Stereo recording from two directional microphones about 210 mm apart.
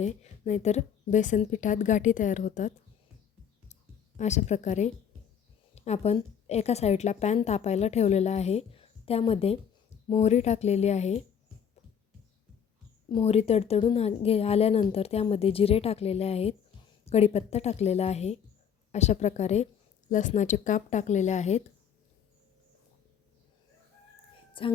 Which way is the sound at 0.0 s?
30° left (ahead or behind).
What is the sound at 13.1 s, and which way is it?
Speech, 25° left (ahead or behind).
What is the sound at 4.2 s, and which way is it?
A woman's voice, 35° left (ahead or behind).